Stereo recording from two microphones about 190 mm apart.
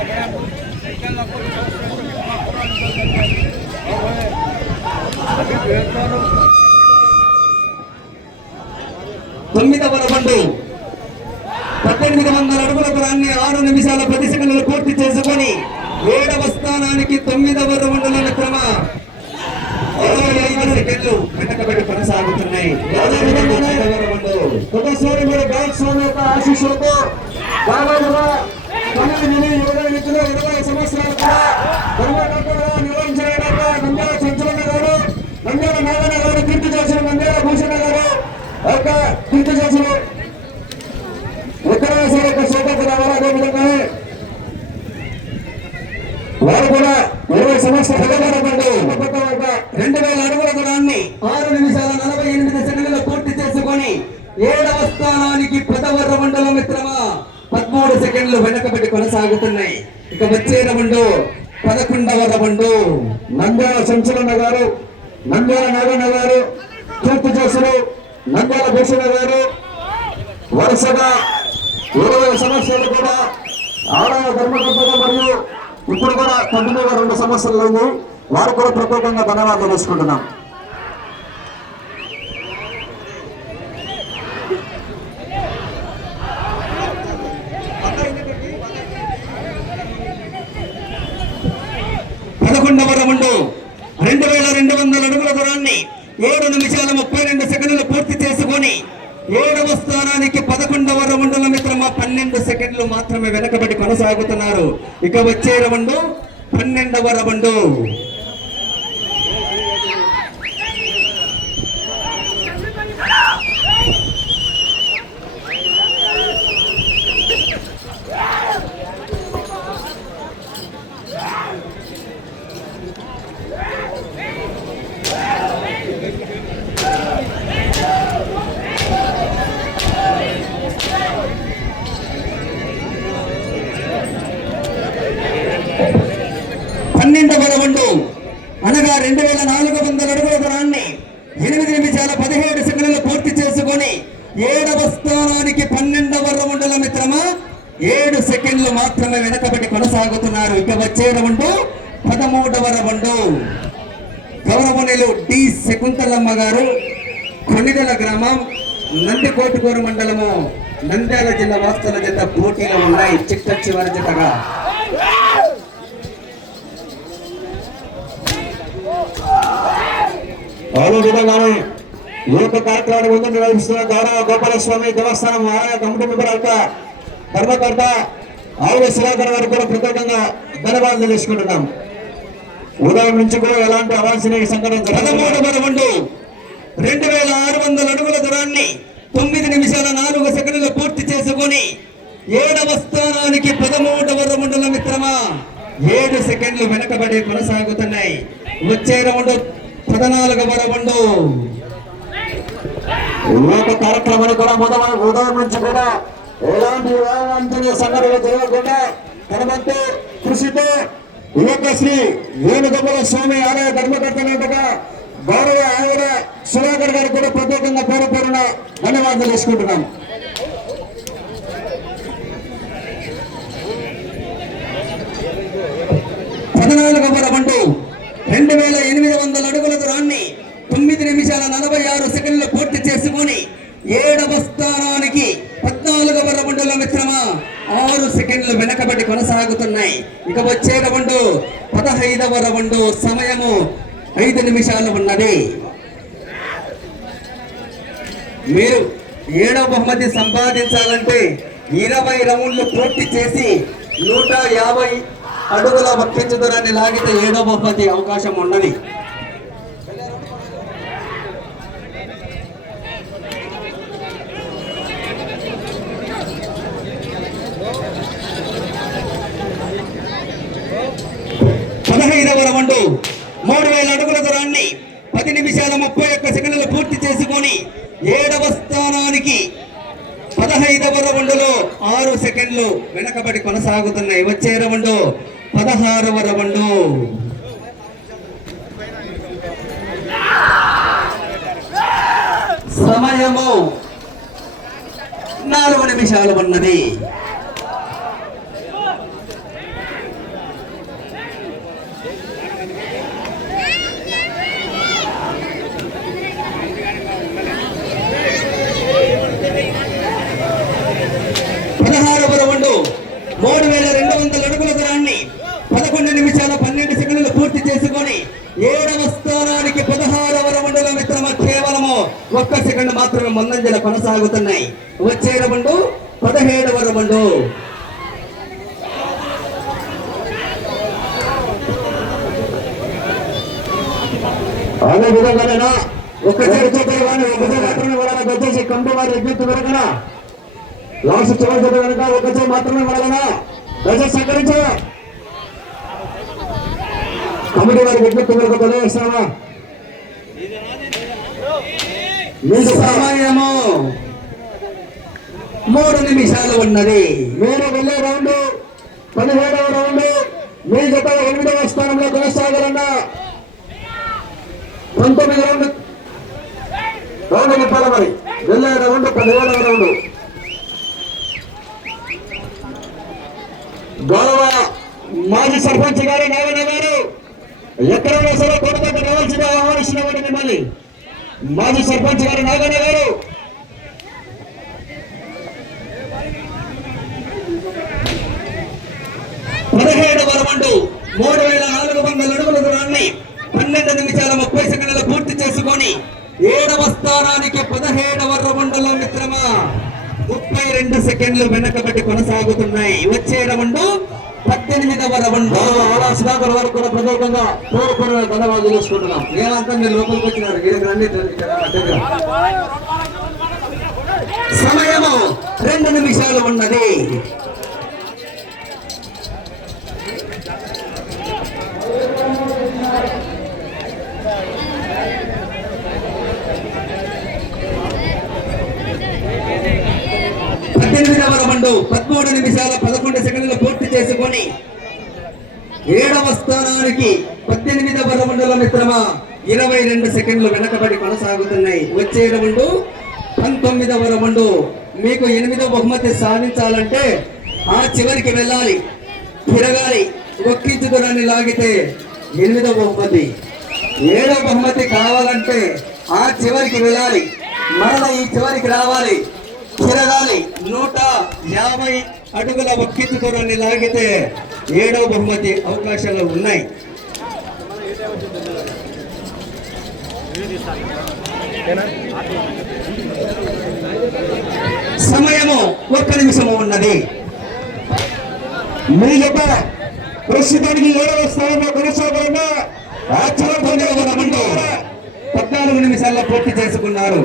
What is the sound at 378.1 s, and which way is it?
A man's voice, 35° left (ahead or behind).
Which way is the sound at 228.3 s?
50° right (ahead or behind).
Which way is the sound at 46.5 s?
50° right (ahead or behind).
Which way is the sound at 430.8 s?
45° right (ahead or behind).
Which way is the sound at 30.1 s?
60° right (ahead or behind).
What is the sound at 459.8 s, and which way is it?
A man's voice, 20° left (ahead or behind).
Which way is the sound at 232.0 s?
50° right (ahead or behind).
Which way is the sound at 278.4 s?
45° left (ahead or behind).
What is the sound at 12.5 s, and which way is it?
A man's voice, 40° left (ahead or behind).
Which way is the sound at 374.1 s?
30° left (ahead or behind).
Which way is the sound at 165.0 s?
30° left (ahead or behind).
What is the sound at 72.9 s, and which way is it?
Speech, 40° right (ahead or behind).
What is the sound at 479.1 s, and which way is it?
A man's voice, 45° left (ahead or behind).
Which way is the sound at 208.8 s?
60° right (ahead or behind).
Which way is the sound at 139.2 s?
45° right (ahead or behind).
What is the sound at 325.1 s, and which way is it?
A man's voice, 45° right (ahead or behind).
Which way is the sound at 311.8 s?
45° right (ahead or behind).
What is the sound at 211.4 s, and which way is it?
A man's voice, 45° right (ahead or behind).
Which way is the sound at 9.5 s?
40° left (ahead or behind).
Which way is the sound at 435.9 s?
45° right (ahead or behind).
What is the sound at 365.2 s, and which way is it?
A man's voice, 50° right (ahead or behind).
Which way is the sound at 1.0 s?
55° right (ahead or behind).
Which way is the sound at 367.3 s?
55° right (ahead or behind).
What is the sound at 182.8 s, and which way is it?
A man's voice, 40° left (ahead or behind).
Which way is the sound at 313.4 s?
45° right (ahead or behind).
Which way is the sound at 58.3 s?
50° right (ahead or behind).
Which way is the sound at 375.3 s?
35° left (ahead or behind).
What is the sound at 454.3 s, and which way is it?
A man's voice, 55° right (ahead or behind).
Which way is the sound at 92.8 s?
40° left (ahead or behind).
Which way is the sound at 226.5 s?
45° right (ahead or behind).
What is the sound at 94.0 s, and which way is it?
A man's voice, 40° left (ahead or behind).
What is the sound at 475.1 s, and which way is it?
A man's voice, 45° left (ahead or behind).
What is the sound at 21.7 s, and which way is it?
A man's voice, 40° left (ahead or behind).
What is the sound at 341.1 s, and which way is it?
A man's voice, 45° right (ahead or behind).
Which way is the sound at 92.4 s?
40° left (ahead or behind).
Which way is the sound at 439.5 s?
45° right (ahead or behind).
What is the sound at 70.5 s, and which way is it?
A man's voice, 60° right (ahead or behind).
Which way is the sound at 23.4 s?
40° left (ahead or behind).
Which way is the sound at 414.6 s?
65° right (ahead or behind).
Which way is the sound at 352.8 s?
45° right (ahead or behind).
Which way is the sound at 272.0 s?
40° left (ahead or behind).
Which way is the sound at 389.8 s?
35° left (ahead or behind).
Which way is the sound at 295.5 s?
60° right (ahead or behind).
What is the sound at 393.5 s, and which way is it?
Speech, 35° left (ahead or behind).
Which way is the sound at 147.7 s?
45° right (ahead or behind).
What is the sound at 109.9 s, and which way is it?
Crowd, 60° left (ahead or behind).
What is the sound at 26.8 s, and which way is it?
Speech, 20° left (ahead or behind).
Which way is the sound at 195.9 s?
40° left (ahead or behind).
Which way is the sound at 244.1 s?
50° right (ahead or behind).